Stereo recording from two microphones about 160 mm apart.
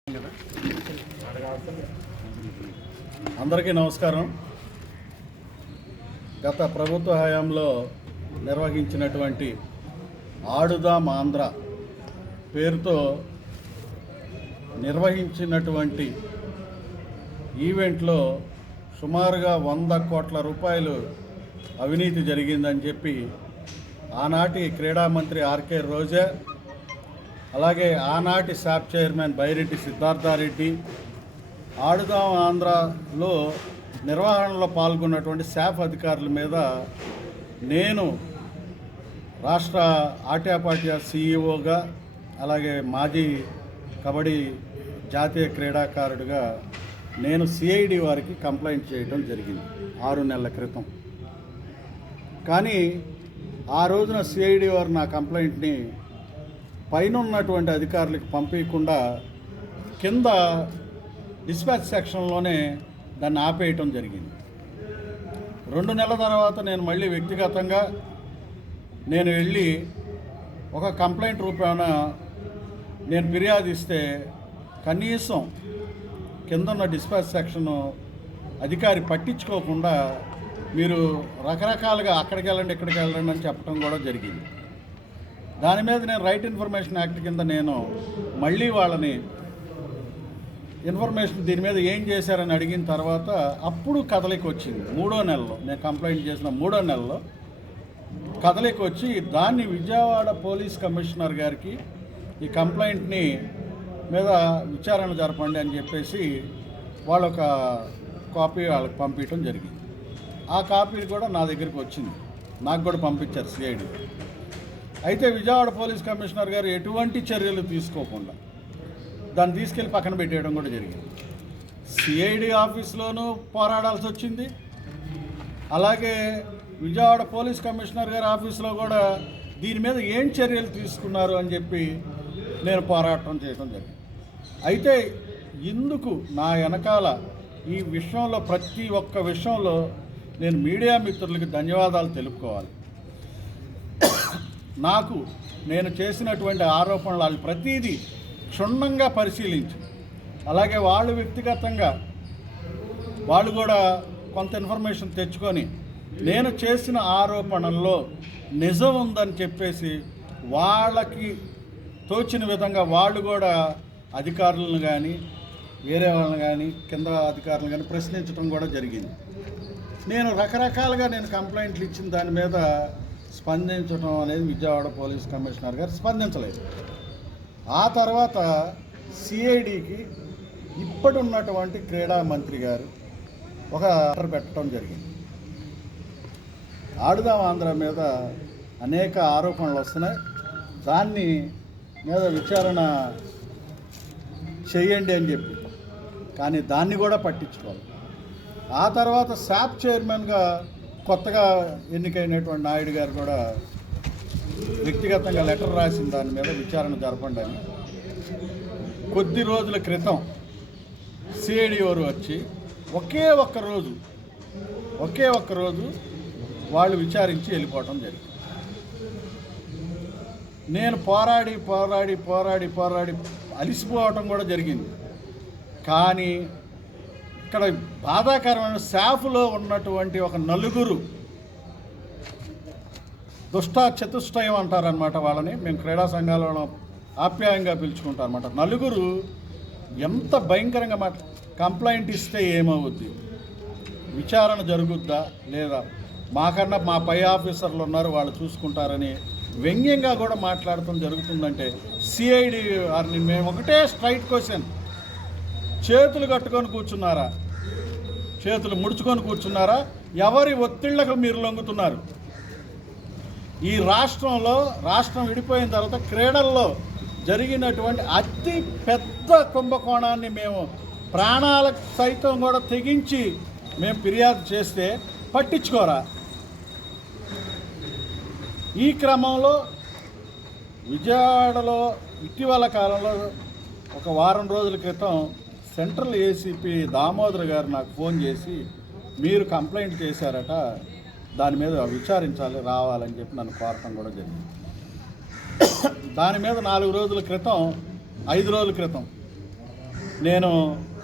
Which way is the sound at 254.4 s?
40° right (ahead or behind).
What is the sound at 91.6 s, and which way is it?
A man's voice, 35° right (ahead or behind).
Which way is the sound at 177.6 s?
25° right (ahead or behind).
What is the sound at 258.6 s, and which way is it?
A man's voice, centre (ahead or behind).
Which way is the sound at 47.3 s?
50° right (ahead or behind).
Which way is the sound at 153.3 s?
40° right (ahead or behind).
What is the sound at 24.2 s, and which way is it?
A man's voice, 40° right (ahead or behind).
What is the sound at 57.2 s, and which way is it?
A man's voice, 20° right (ahead or behind).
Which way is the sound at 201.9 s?
15° right (ahead or behind).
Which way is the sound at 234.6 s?
10° right (ahead or behind).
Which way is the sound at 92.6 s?
40° right (ahead or behind).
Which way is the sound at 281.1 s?
10° right (ahead or behind).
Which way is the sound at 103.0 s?
40° right (ahead or behind).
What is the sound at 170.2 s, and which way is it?
A man's voice, 60° right (ahead or behind).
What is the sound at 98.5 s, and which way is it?
A man's voice, 35° right (ahead or behind).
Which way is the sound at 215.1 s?
5° right (ahead or behind).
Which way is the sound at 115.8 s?
40° right (ahead or behind).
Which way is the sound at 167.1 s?
45° right (ahead or behind).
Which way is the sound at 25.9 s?
40° right (ahead or behind).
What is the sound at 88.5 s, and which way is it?
A man's voice, 35° right (ahead or behind).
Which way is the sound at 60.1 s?
40° right (ahead or behind).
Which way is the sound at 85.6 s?
35° right (ahead or behind).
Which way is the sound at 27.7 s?
35° right (ahead or behind).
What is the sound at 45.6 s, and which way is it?
Speech, 55° right (ahead or behind).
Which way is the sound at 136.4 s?
45° right (ahead or behind).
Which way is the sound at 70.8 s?
40° right (ahead or behind).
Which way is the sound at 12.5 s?
25° right (ahead or behind).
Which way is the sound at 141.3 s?
40° right (ahead or behind).